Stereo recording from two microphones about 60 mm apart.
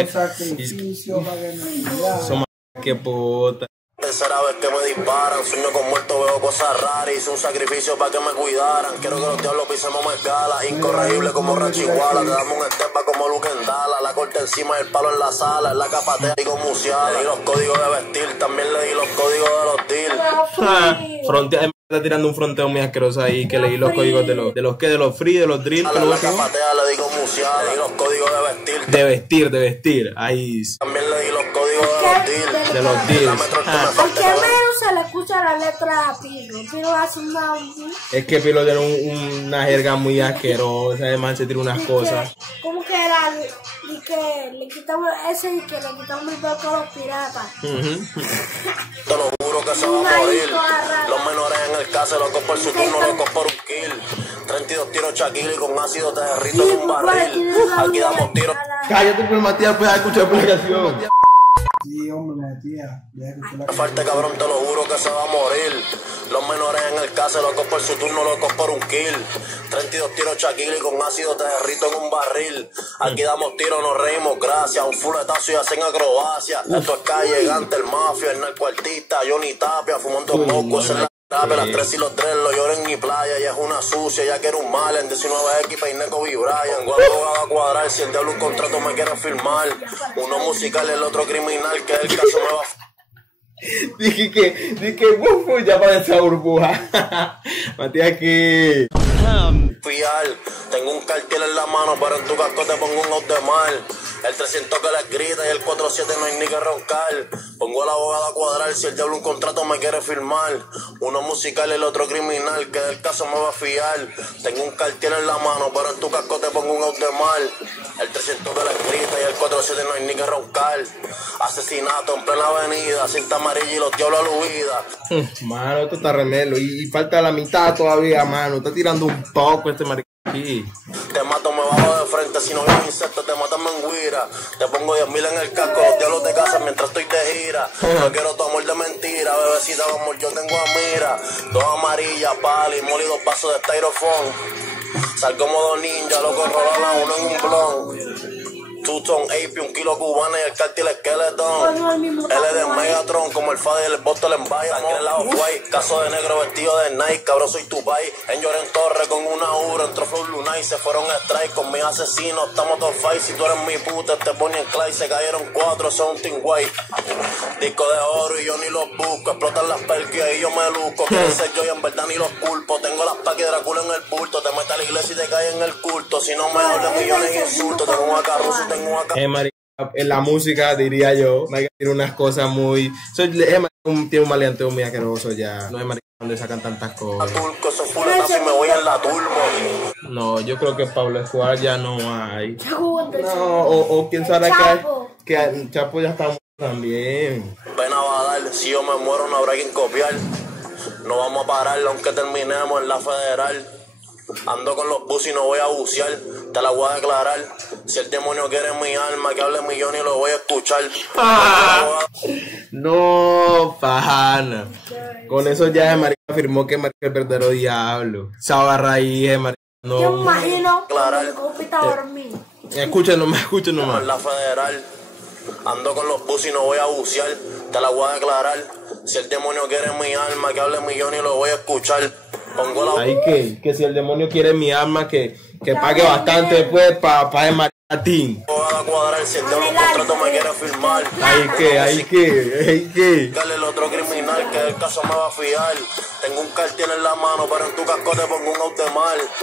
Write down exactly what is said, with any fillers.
sacrificio para que me somos que puta. Tercera vez que me disparan, sueño con muerto, veo cosas raras. Hice un sacrificio para que me cuidaran. Quiero que los diablos pisemos mi escala. Incorregible como Rachihuala. Te damos un estepa como Luke Endala. La corte encima y el palo en la sala. En la capatea y con Musiala. Le di los códigos de vestir, también le di los códigos de los deals. Ah, frontea, está tirando un fronteo muy asqueroso ahí. Que le di los códigos de los, de los que, de los free, de los drills. A la capatea le di con Musiala. Le di los códigos de vestir. De vestir, de vestir. Ahí. También le di los códigos de los deals. De los deals. Ah. ¿Por qué menos se le escucha la letra a Pilo? Pilo hace una... Es que Pilo tiene un, una jerga muy asquerosa, además se tira unas cosas. ¿Cómo que era? Y que le quitamos ese y que le quitamos el barco a los piratas. Uh-huh. Te lo juro que se va a morir. Los menores en el caso, locos por su turno, locos por un kill. treinta y dos tiros Shaquille y con ácido te derrito en un barril. Aquí damos tiros. Cállate, pues Matías, puedes escuchar la explicación. Sí, hombre, Matías. No falta, cabrón, te lo juro que se va a morir. Los menores en el caso, locos por su turno, locos por un kill. treinta y dos tiros Shaquille y con ácido te derrito en un barril. Aquí damos tiros, nos reímos, gracias. Un fuletazo y hacen acrobacia. Esto es calle, Gante, el mafia, el narcoartista, Johnny Tapia, fumando poco, esa es la tape. Las tres y los tres lo lloren en mi playa. Ella es una sucia, ya quiere un mal. En diecinueve X, peiné Kobe Bryant. Cuando va a cuadrar, si el diablo un contrato me quiere firmar. Uno musical y el otro criminal, que el caso me va a... Dije que, dije que bufo ya para esa burbuja. Matías que... Fiar, tengo un cartel en la mano, pero en tu casco te pongo un out de mal. El trescientos que les grita y el cuatro siete no hay ni que roncar. Pongo a la abogada a cuadrar, si el diablo un contrato me quiere firmar. Uno musical y el otro criminal, que del caso me va a fiar. Tengo un cartel en la mano, pero en tu casco te pongo un out de mal. El trescientos que les grita y el cuatro siete no hay ni que roncar. Asesinato en plena avenida, cinta amarilla y los diablos a la huida. Mano, esto está remelo y, y falta la mitad todavía, mano. Está tirando un poco este marico aquí. Te mato, me bajo de frente, si no hay insectos te matan en guira. Te pongo diez mil en el casco, los diablos te casan mientras estoy de gira. No quiero tu amor de mentira, bebecita, amor, yo tengo a mira. Dos amarillas, pali, moli, dos pasos de styrofoam. Salgo modo ninja, loco, rolan a uno en un blon. Two-tone A P, un kilo cubana y el cartil esqueletón. Él es de Megatron, como el Fade y el Boston en Vaya. Sangre en la Off-White, caso de negro vestido de Nike. Cabrón, soy tu país. En Lloren Torre con una ura, entró Flow Luna y se fueron strike. Con mis asesinos estamos top fight. Si tú eres mi puta, te ponen Clyde. Se cayeron cuatro, son un team white. Disco de oro y yo ni los busco. Explotan las perky y yo me luzco. Quieren ser yo y en verdad ni los culpo. Tengo las paquis de Drácula en el bulto. Te metes a la iglesia y te caes en el culto. Si no me hablan millones de insultos. Tengo un acarroso. Eh, marica, en la música diría yo, marica, tiene unas cosas muy... Soy, eh, marica, un, tiene un maleanteo muy asqueroso ya. No es marica donde sacan tantas cosas. Me voy en la turbo. No, yo creo que Pablo Escobar ya no hay. No, o, o quién sabe que, que el Chapo ya está muerto también. Pena va a dar, si yo me muero no habrá quien copiar. No vamos a parar aunque terminemos en la federal. Ando con los bus y no voy a bucear, te la voy a declarar. Si el demonio quiere mi alma, que hable millón y lo voy a escuchar. Ah, no, pana. Con eso ya marica afirmó que marica el verdadero diablo. Esa raíz, marica. No. Yo me imagino que el copita a dormir. Escuchen nomás, escuchen nomás. En la federal. Ando con los bus y no voy a bucear, te la voy a declarar. Si el demonio quiere mi alma, que hable millón y lo voy a escuchar. Pongo la... Ahí que, que si el demonio quiere mi alma, que, que pague bastante después para pa el Martín. A cuadrar, si el demonio contrato me quiere firmar. Ahí que, ahí que, ahí que. Dale el otro criminal que el caso me va a fiar. Tengo un cartel en la mano, pero en tu casco te pongo un out de mal.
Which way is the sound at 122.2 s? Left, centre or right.
Centre.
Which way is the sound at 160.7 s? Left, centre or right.
Left.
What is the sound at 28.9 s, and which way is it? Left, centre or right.
Speech, centre.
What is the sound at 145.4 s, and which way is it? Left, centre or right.
Speech, centre.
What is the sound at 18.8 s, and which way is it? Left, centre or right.
Speech, left.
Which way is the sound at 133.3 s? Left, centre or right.
Left.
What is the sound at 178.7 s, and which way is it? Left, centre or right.
Speech, centre.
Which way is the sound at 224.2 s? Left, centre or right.
Centre.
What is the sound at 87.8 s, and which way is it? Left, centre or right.
Speech, left.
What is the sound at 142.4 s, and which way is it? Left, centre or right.
Music, left.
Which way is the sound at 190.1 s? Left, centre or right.
Centre.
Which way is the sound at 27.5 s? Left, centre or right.
Centre.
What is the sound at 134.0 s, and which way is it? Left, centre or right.
Speech, centre.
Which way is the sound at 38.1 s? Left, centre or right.
Centre.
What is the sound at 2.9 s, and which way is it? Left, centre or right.
Speech, centre.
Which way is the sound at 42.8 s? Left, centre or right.
Left.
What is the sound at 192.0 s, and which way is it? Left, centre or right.
Speech, centre.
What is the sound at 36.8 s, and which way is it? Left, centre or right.
Music, left.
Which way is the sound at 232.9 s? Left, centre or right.
Centre.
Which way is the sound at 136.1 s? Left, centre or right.
Centre.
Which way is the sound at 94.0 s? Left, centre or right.
Centre.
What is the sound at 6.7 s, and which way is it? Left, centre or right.
Speech, left.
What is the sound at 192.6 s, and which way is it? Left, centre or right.
Speech, left.